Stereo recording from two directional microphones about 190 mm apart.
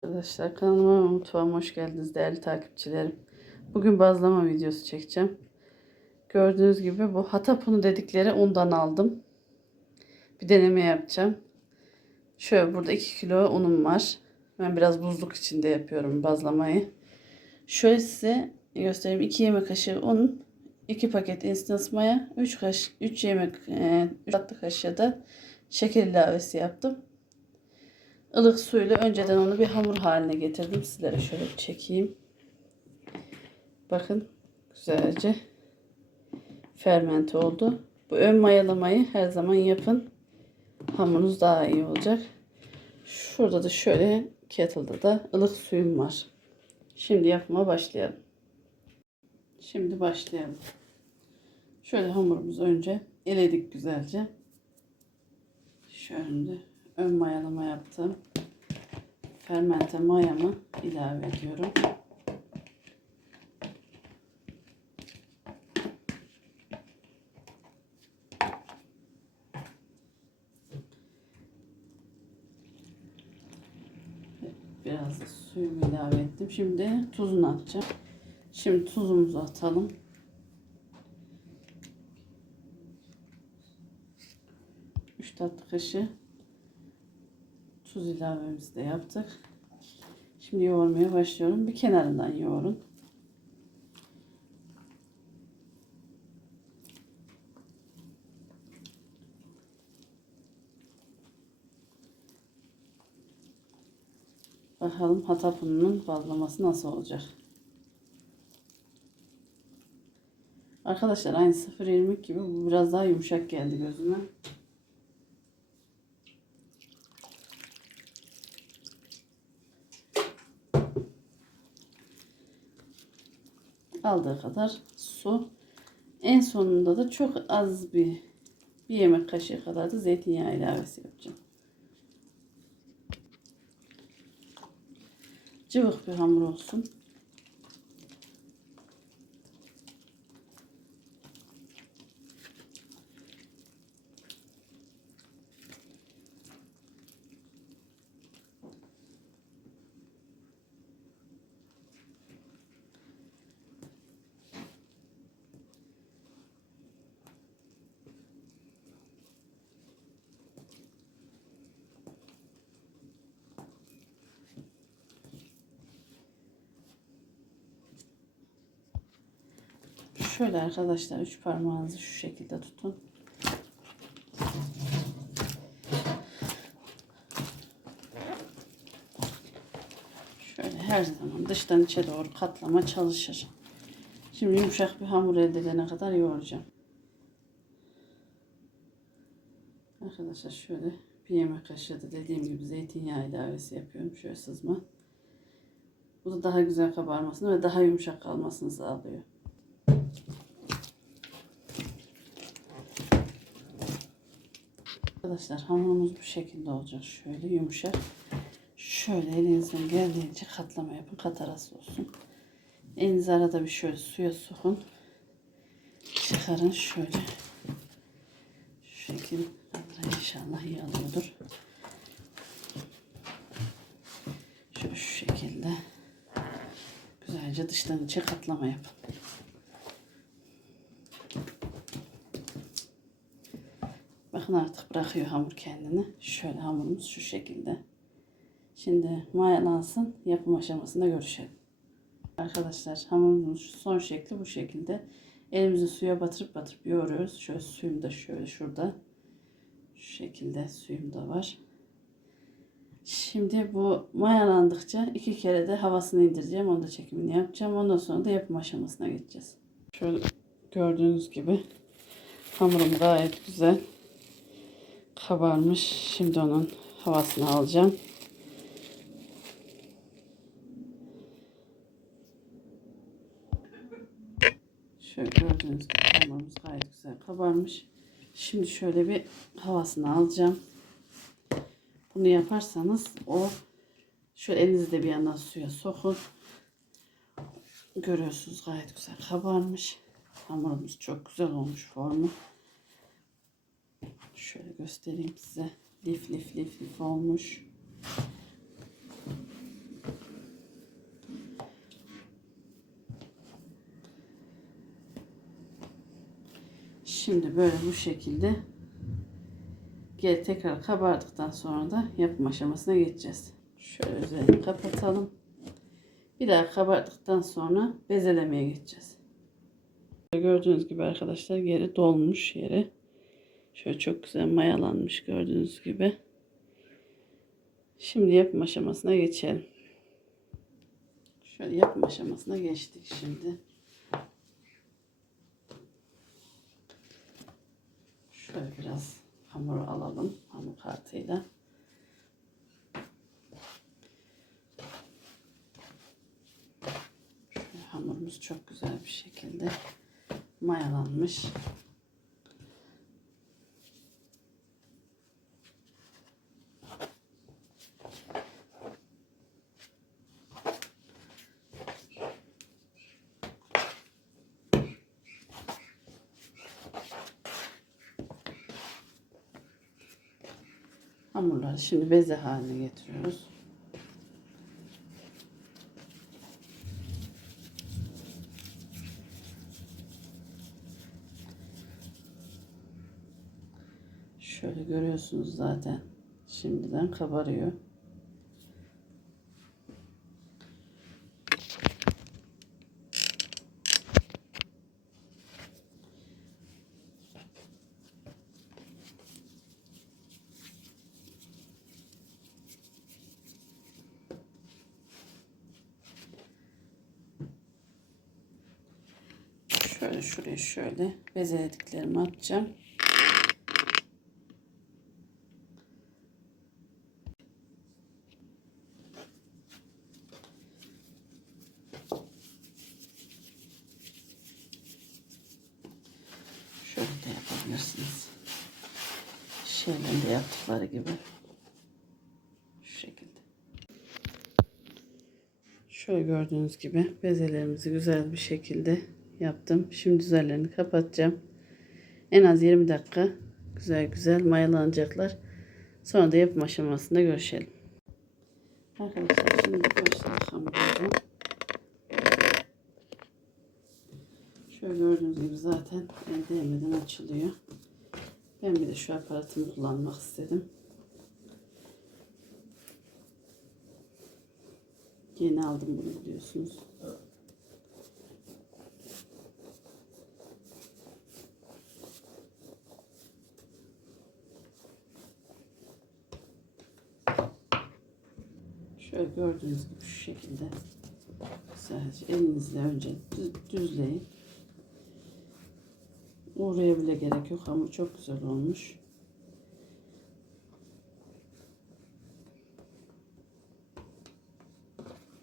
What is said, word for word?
Arkadaşlar kanalıma ve mutfağıma hoş geldiniz değerli takipçilerim. Bugün bazlama videosu çekeceğim. Gördüğünüz gibi bu hatap unu dedikleri undan aldım. Bir deneme yapacağım. Şöyle burada iki kilo unum var. Ben biraz buzluk içinde yapıyorum bazlamayı. Şöyle size göstereyim. iki yemek kaşığı un, iki paket instant maya, üç kaşık üç yemek üç tatlı kaşığı da şeker ilavesi yaptım. Ilık suyla önceden onu bir hamur haline getirdim. Sizlere şöyle çekeyim. Bakın güzelce fermente oldu. Bu ön mayalamayı her zaman yapın. Hamurunuz daha iyi olacak. Şurada da şöyle kettle'da da ılık suyum var. Şimdi yapıma başlayalım. Şimdi başlayalım. Şöyle hamurumuzu önce eledik güzelce. Şöyle ön mayalama yaptım. Fermente mayamı ilave ediyorum. Biraz da suyumu ilave ettim. Şimdi tuzunu atacağım. Şimdi tuzumuzu atalım. üç tatlı kaşığı tuz ilavemizi de yaptık. Şimdi yoğurmaya başlıyorum. Bir kenarından yoğurun. Bakalım hatap ununun bazlaması nasıl olacak. Arkadaşlar aynı sıfır irmik gibi bu biraz daha yumuşak geldi gözüme. Aldığı kadar su. En sonunda da çok az bir bir yemek kaşığı kadar da zeytinyağı ilavesi yapacağım. Cıvık bir hamur olsun. Şöyle arkadaşlar üç parmağınızı şu şekilde tutun. Şöyle her zaman dıştan içe doğru katlama çalışır. Şimdi yumuşak bir hamur elde edene kadar yoğuracağım. Arkadaşlar şöyle bir yemek kaşığı da dediğim gibi zeytinyağı ilavesi yapıyorum. Şöyle sızma. Bu da daha güzel kabarmasını ve daha yumuşak kalmasını sağlıyor. Arkadaşlar hamurumuz bu şekilde olacak. Şöyle yumuşak. Şöyle elinizden geldiğince katlama yapın. Kat arası olsun. Elinizi arada bir şöyle suya sokun. Çıkarın şöyle. Şu şekilde inşallah iyi alıyordur. Şöyle şu şekilde güzelce dıştan içe katlama yapın. Bakın artık bırakıyor hamur kendini. Şöyle hamurumuz şu şekilde. Şimdi mayalansın. Yapım aşamasında görüşelim. Arkadaşlar hamurumuzun son şekli bu şekilde. Elimizi suya batırıp batırıp yoğuruyoruz. Şöyle suyum da şöyle şurada. Şu şekilde suyum da var. Şimdi bu mayalandıkça iki kere de havasını indireceğim. Onu da çekimini yapacağım. Ondan sonra da yapım aşamasına geçeceğiz. Şöyle gördüğünüz gibi hamurum gayet güzel kabarmış. Şimdi onun havasını alacağım. Şöyle gördüğünüz gibi hamurumuz gayet güzel kabarmış. Şimdi şöyle bir havasını alacağım. Bunu yaparsanız o şöyle elinizi de bir yandan suya sokun. Görüyorsunuz gayet güzel kabarmış. Hamurumuz çok güzel olmuş formu. Şöyle göstereyim size. Lif lif lif lif olmuş. Şimdi böyle bu şekilde gel tekrar kabardıktan sonra da yapım aşamasına geçeceğiz. Şöyle üzerini kapatalım. Bir daha kabardıktan sonra bezelemeye geçeceğiz. Gördüğünüz gibi arkadaşlar geri dolmuş yeri. Şöyle çok güzel mayalanmış gördüğünüz gibi. Şimdi yapım aşamasına geçelim. Şöyle yapım aşamasına geçtik şimdi. Şöyle biraz hamuru alalım hamur kartıyla. Şöyle hamurumuz çok güzel bir şekilde mayalanmış. Hamurları şimdi beze haline getiriyoruz. Şöyle görüyorsunuz zaten şimdiden kabarıyor. Şöyle şuraya şöyle bezelediklerimi atacağım. Şöyle de yapabilirsiniz. Şeylerinde yaptıkları gibi. Şu şekilde. Şöyle gördüğünüz gibi bezelerimizi güzel bir şekilde yaptım. Şimdi üzerlerini kapatacağım. En az yirmi dakika güzel güzel mayalanacaklar. Sonra da yapım aşamasında görüşelim. Arkadaşlar şimdi başlayalım hamurları. Şöyle gördüğünüz gibi zaten el değmeden açılıyor. Ben bir de şu aparatımı kullanmak istedim. Yeni aldım bunu biliyorsunuz. Şöyle gördüğünüz gibi şu şekilde sadece elinizle önce düz, düzleyin. Oraya bile gerek yok ama çok güzel olmuş.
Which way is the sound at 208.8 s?
30° right (ahead or behind).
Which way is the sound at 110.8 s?
25° right (ahead or behind).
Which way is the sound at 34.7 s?
20° right (ahead or behind).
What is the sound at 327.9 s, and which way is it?
Speech, 5° right (ahead or behind).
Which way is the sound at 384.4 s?
35° right (ahead or behind).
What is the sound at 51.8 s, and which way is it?
A woman's voice, 30° right (ahead or behind).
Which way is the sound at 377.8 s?
Centre (ahead or behind).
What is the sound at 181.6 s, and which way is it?
Speech, 25° right (ahead or behind).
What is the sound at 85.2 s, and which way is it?
Speech, 30° right (ahead or behind).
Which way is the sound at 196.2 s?
30° right (ahead or behind).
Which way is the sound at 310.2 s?
25° right (ahead or behind).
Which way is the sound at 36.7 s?
20° right (ahead or behind).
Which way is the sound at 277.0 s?
20° right (ahead or behind).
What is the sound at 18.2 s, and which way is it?
Speech, 15° right (ahead or behind).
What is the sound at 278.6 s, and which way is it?
Speech, 25° right (ahead or behind).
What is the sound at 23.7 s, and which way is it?
A woman's voice, 15° right (ahead or behind).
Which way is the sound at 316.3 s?
30° right (ahead or behind).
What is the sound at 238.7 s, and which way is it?
Speech, 30° right (ahead or behind).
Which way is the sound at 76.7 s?
25° right (ahead or behind).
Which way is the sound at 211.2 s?
30° right (ahead or behind).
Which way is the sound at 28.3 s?
15° right (ahead or behind).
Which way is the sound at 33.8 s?
20° right (ahead or behind).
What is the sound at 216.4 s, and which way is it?
Speech, 40° right (ahead or behind).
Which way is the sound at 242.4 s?
30° right (ahead or behind).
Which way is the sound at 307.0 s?
30° right (ahead or behind).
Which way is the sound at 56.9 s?
25° right (ahead or behind).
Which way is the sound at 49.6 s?
30° right (ahead or behind).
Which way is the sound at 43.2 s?
25° right (ahead or behind).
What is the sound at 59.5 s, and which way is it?
Speech, 30° right (ahead or behind).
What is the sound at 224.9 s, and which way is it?
Beatboxing, 30° right (ahead or behind).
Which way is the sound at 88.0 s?
25° right (ahead or behind).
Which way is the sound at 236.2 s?
30° right (ahead or behind).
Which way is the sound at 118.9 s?
20° right (ahead or behind).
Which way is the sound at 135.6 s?
25° right (ahead or behind).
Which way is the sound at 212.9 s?
30° right (ahead or behind).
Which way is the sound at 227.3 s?
35° right (ahead or behind).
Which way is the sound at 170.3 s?
30° right (ahead or behind).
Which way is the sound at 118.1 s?
30° right (ahead or behind).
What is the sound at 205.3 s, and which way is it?
Speech, 30° right (ahead or behind).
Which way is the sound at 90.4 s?
25° right (ahead or behind).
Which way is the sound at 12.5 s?
10° right (ahead or behind).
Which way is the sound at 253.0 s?
35° right (ahead or behind).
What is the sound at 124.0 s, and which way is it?
Speech, 30° right (ahead or behind).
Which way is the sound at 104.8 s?
25° right (ahead or behind).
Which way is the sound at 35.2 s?
20° right (ahead or behind).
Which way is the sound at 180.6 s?
25° right (ahead or behind).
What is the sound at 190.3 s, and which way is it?
Speech, 30° right (ahead or behind).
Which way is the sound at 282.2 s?
30° right (ahead or behind).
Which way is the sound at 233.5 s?
5° left (ahead or behind).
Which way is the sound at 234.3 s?
35° right (ahead or behind).